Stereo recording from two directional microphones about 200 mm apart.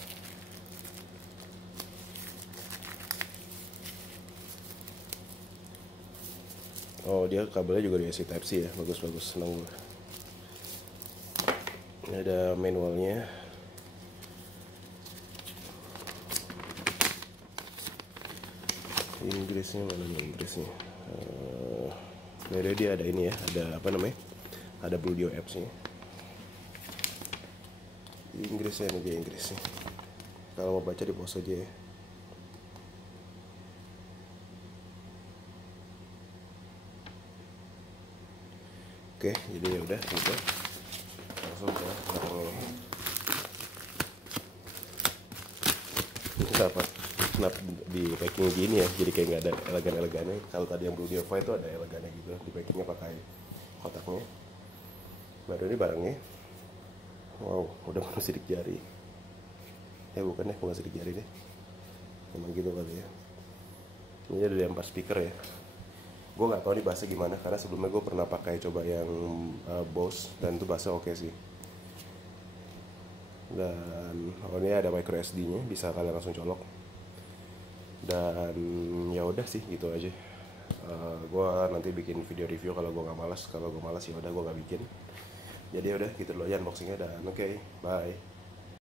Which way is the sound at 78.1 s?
10° right (ahead or behind).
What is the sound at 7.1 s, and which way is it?
Speech, centre (ahead or behind).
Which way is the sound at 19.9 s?
25° left (ahead or behind).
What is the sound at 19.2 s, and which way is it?
Speech, 15° left (ahead or behind).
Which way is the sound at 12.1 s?
5° right (ahead or behind).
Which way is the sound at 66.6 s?
15° right (ahead or behind).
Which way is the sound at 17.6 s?
20° right (ahead or behind).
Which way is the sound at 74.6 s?
15° right (ahead or behind).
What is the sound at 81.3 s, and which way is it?
Speech, 10° right (ahead or behind).